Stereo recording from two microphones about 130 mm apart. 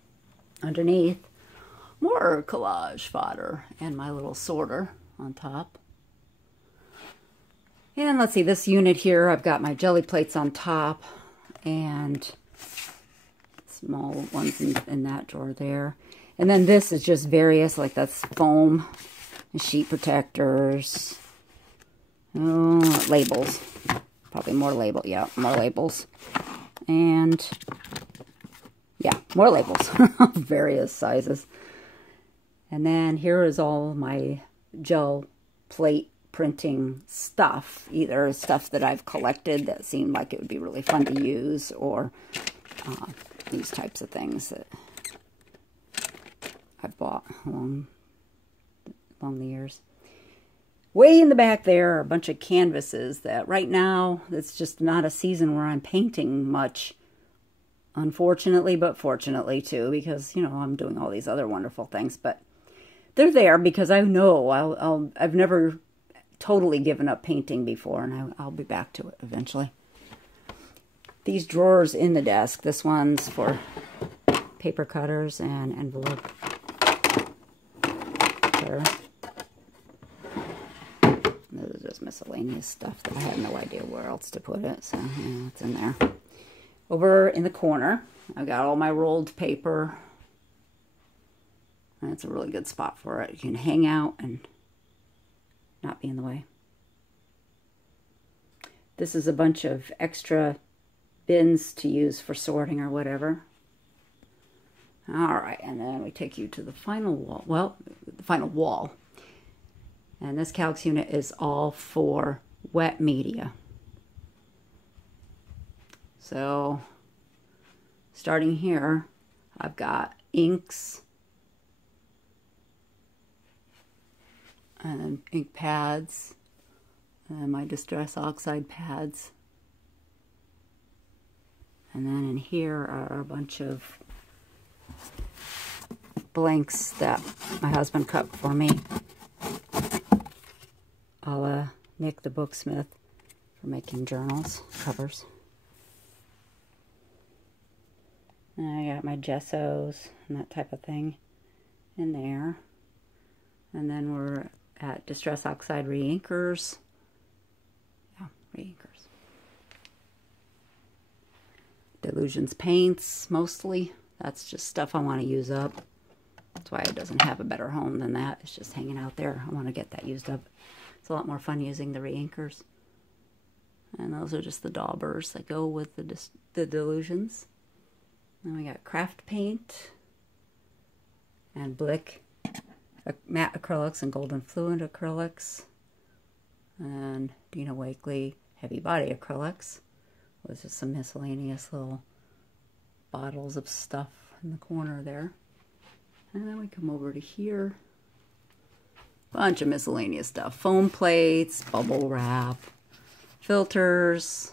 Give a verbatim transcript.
Underneath, more collage fodder and my little sorter on top. And let's see, this unit here, I've got my jelly plates on top and small ones in, in that drawer there. And then this is just various, like that's foam and sheet protectors. Oh, labels. Probably more label, yeah, more labels. And yeah, more labels, various sizes. And then here is all my gel plate printing stuff, either stuff that I've collected that seemed like it would be really fun to use, or uh, these types of things that I've bought along, along the years. Way in the back there are a bunch of canvases that right now, it's just not a season where I'm painting much, unfortunately, but fortunately too, because, you know, I'm doing all these other wonderful things, but they're there because I know I'll, I'll, I've never totally given up painting before, and I, I'll be back to it eventually. These drawers in the desk, this one's for paper cutters and envelope cutter. This is just miscellaneous stuff that I have no idea where else to put it, so yeah, it's in there. Over in the corner, I've got all my rolled paper. That's a really good spot for it. You can hang out and not be in the way. This is a bunch of extra bins to use for sorting or whatever. All right, and then we take you to the final wall. Well, the final wall. And this Kallax unit is all for wet media. So, starting here, I've got inks and ink pads and my Distress Oxide pads. And then in here are a bunch of blanks that my husband cut for me, a la Nick the Booksmith, for making journals, covers. And I got my gessos and that type of thing in there. And then we're at Distress Oxide reinkers. Yeah, reinkers. Delusions paints, mostly. That's just stuff I want to use up. That's why it doesn't have a better home than that. It's just hanging out there. I want to get that used up. It's a lot more fun using the reinkers. And those are just the daubers that go with the, the Delusions. Then we got craft paint and Blick matte acrylics and golden fluid acrylics, and Dina Wakley heavy body acrylics with just some miscellaneous little bottles of stuff in the corner there. And then we come over to here, bunch of miscellaneous stuff, foam plates, bubble wrap, filters,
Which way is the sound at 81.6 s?
25° right (ahead or behind).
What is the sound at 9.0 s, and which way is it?
Speech, 35° right (ahead or behind).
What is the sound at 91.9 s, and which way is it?
Speech, centre (ahead or behind).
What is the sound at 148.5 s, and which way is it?
Speech, 10° right (ahead or behind).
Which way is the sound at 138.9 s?
20° left (ahead or behind).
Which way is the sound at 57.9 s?
15° right (ahead or behind).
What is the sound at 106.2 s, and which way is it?
Speech, 5° left (ahead or behind).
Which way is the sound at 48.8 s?
15° right (ahead or behind).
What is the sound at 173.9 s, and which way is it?
Speech, 5° right (ahead or behind).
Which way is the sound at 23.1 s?
25° right (ahead or behind).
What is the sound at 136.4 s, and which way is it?
Speech, 20° right (ahead or behind).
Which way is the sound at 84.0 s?
30° right (ahead or behind).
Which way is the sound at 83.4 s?
20° right (ahead or behind).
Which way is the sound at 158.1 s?
5° right (ahead or behind).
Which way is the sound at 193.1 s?
5° right (ahead or behind).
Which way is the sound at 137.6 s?
15° right (ahead or behind).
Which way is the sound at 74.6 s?
20° right (ahead or behind).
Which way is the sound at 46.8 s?
30° right (ahead or behind).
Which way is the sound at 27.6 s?
5° right (ahead or behind).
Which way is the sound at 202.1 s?
5° right (ahead or behind).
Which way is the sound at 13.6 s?
10° right (ahead or behind).